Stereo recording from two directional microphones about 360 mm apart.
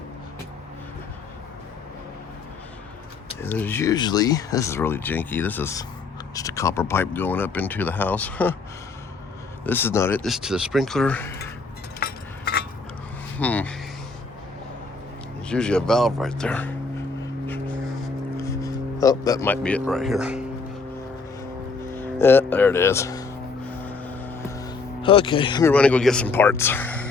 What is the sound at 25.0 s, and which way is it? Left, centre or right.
Speech, centre.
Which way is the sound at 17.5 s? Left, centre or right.
Centre.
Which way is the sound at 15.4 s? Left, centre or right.
Centre.